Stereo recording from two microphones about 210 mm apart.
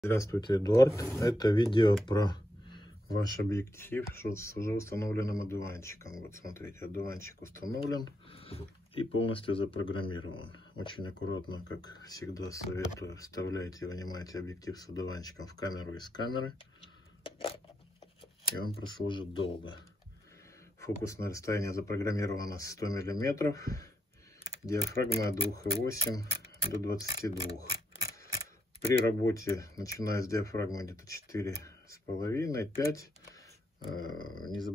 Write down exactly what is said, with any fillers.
Здравствуйте, Эдуард. Это видео про ваш объектив с уже установленным одуванчиком. Вот смотрите, одуванчик установлен и полностью запрограммирован. Очень аккуратно, как всегда советую, вставляйте и вынимайте объектив с одуванчиком в камеру из камеры, и он прослужит долго. Фокусное расстояние запрограммировано сто миллиметров, диафрагма от двух и восьми до двадцати двух. При работе, начиная с диафрагмы где-то четыре с половиной — пять, не забывайте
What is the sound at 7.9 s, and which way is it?
Speech, 25° left (ahead or behind).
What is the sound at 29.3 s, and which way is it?
Speech, 15° left (ahead or behind).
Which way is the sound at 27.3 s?
45° left (ahead or behind).